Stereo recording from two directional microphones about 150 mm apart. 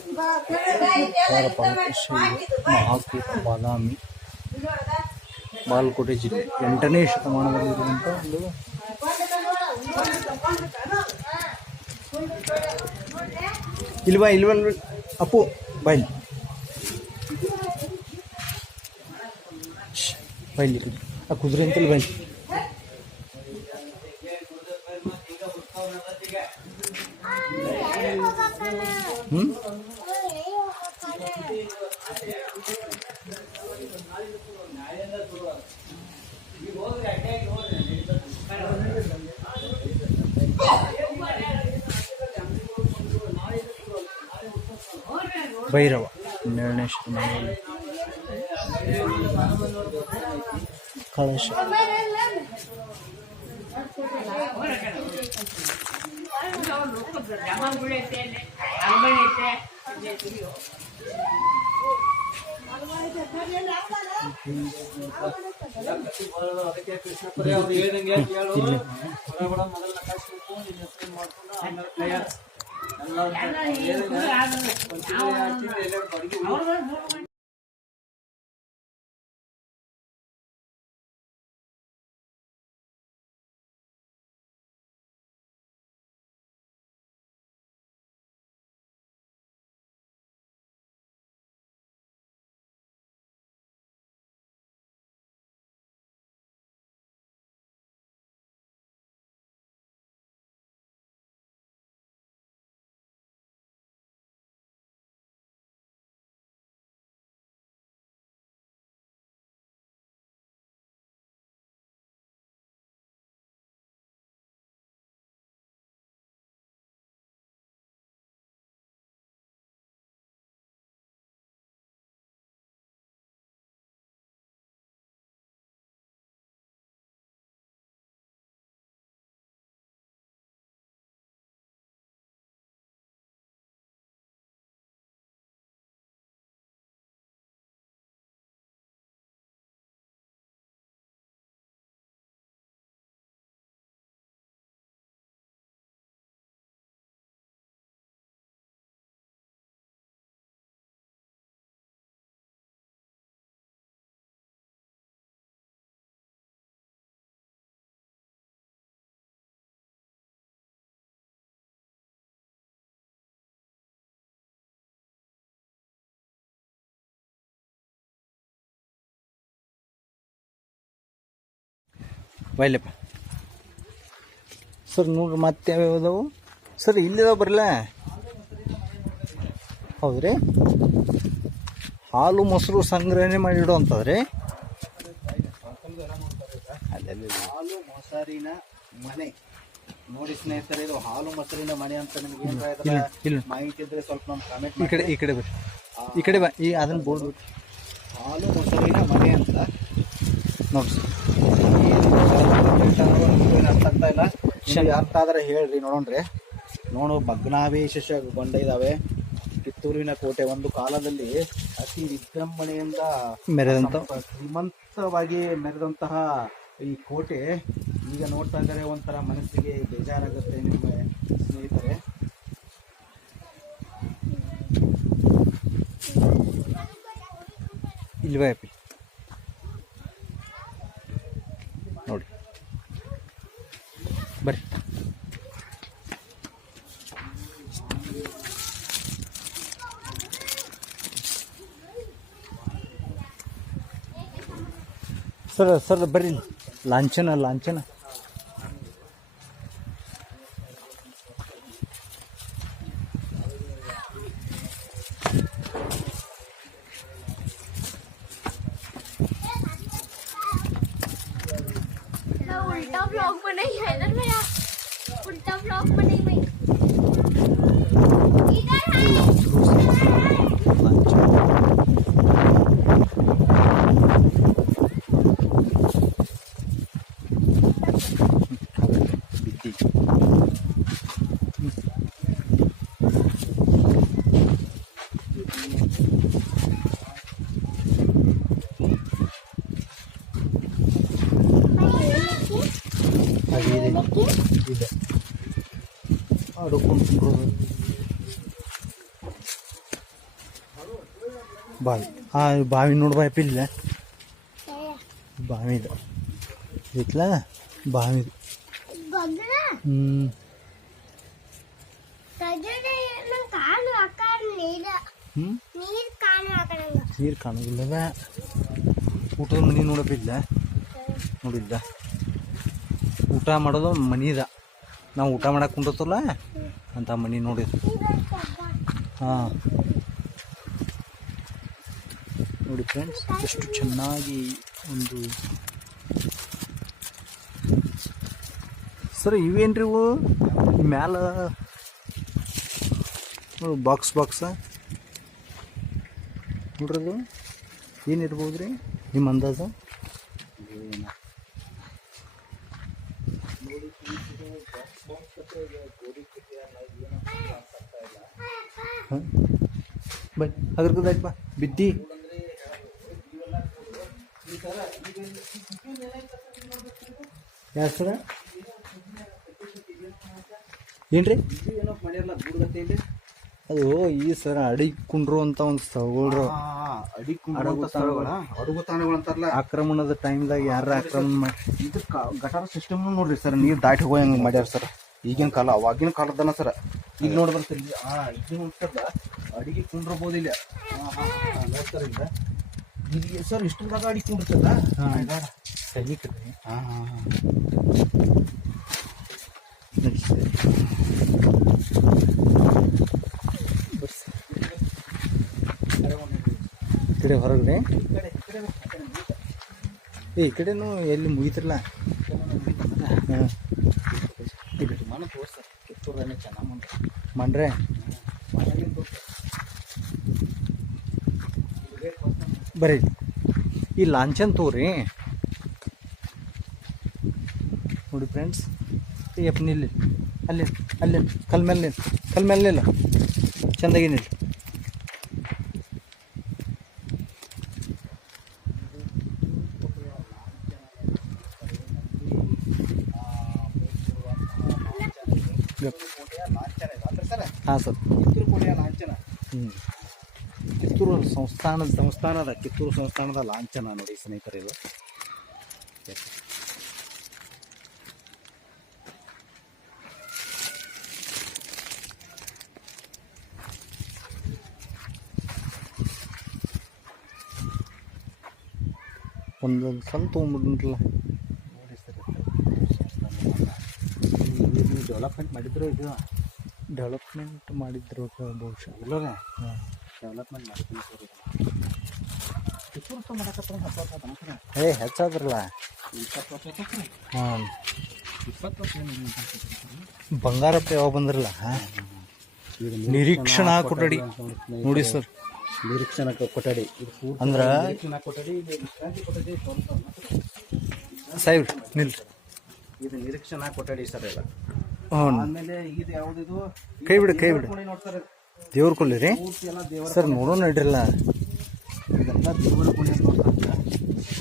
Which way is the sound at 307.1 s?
25° right (ahead or behind).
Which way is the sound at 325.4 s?
Centre (ahead or behind).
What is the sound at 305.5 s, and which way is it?
Speech, 20° right (ahead or behind).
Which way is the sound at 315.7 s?
90° left.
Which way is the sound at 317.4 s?
5° left (ahead or behind).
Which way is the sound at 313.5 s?
40° left (ahead or behind).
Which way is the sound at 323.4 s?
10° left (ahead or behind).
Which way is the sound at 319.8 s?
15° left (ahead or behind).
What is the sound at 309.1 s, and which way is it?
Children playing, 35° left (ahead or behind).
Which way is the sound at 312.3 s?
85° left.